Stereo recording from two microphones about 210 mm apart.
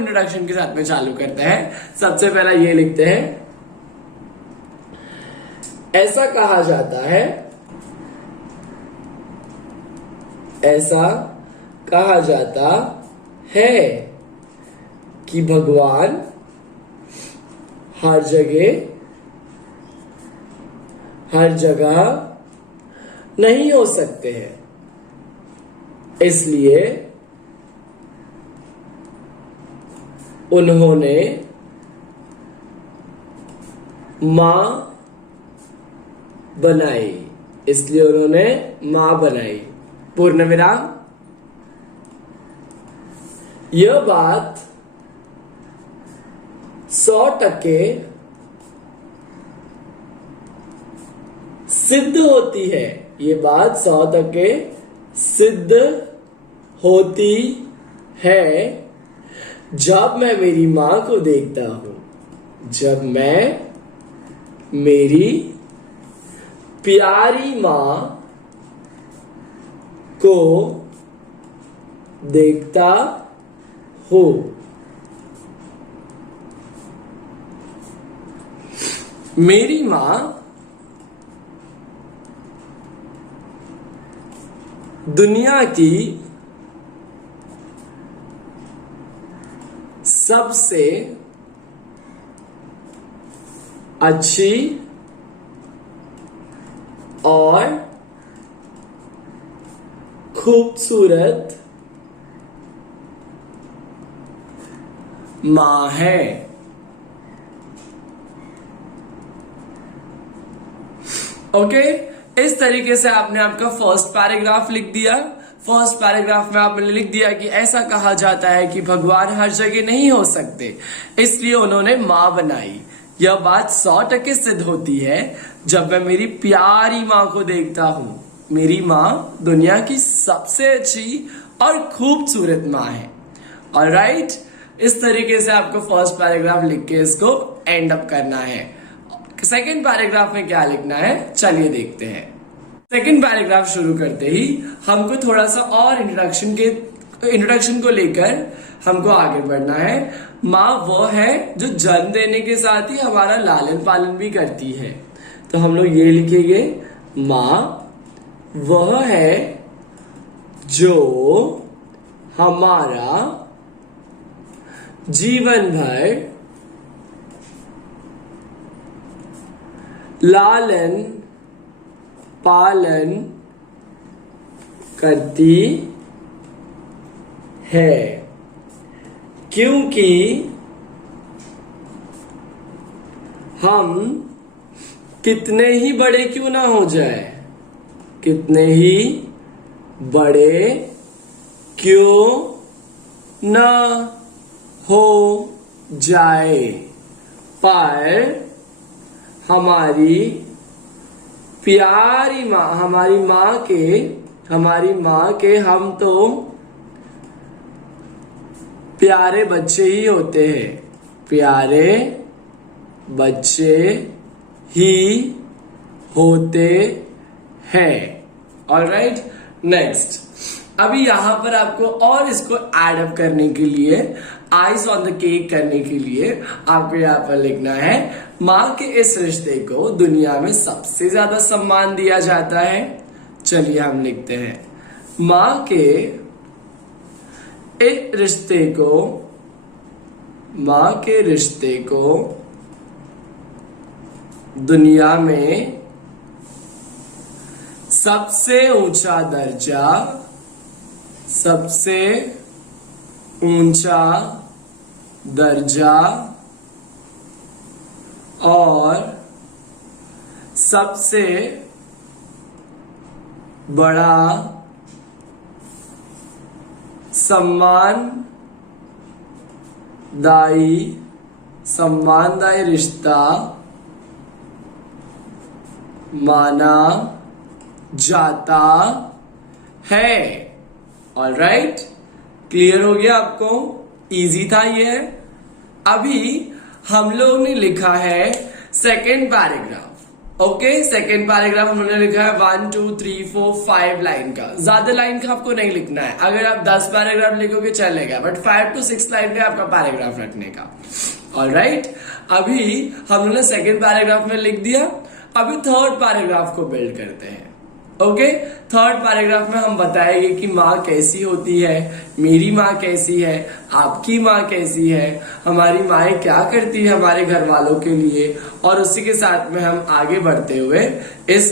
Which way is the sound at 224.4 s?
55° right (ahead or behind).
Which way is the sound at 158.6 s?
50° right (ahead or behind).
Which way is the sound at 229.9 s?
55° right (ahead or behind).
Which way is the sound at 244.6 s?
60° right (ahead or behind).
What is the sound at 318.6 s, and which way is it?
A man's voice, 55° right (ahead or behind).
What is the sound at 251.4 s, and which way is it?
Speech, 60° right (ahead or behind).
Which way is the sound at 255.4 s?
60° right (ahead or behind).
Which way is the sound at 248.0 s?
60° right (ahead or behind).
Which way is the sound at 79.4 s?
60° right (ahead or behind).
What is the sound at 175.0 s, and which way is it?
A man's voice, 45° right (ahead or behind).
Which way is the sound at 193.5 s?
50° right (ahead or behind).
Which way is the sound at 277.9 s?
60° right (ahead or behind).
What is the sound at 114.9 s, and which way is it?
A man's voice, 55° right (ahead or behind).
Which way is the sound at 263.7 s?
60° right (ahead or behind).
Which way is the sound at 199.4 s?
55° right (ahead or behind).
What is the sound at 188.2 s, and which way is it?
A woman's voice, 45° right (ahead or behind).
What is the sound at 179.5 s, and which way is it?
Speech, 35° right (ahead or behind).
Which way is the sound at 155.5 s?
55° right (ahead or behind).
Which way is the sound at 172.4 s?
50° right (ahead or behind).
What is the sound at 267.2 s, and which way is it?
Speech, 60° right (ahead or behind).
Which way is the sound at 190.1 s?
50° right (ahead or behind).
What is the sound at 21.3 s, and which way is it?
Speech, 35° right (ahead or behind).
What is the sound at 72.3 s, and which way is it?
Speech, 40° right (ahead or behind).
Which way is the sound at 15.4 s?
40° right (ahead or behind).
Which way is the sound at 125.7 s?
60° right (ahead or behind).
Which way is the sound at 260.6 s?
60° right (ahead or behind).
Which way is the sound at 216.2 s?
50° right (ahead or behind).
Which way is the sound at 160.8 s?
50° right (ahead or behind).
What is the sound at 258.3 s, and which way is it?
Speech, 60° right (ahead or behind).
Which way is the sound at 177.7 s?
40° right (ahead or behind).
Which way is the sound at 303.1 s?
50° right (ahead or behind).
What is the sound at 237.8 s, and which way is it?
Speech, 60° right (ahead or behind).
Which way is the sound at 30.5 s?
40° right (ahead or behind).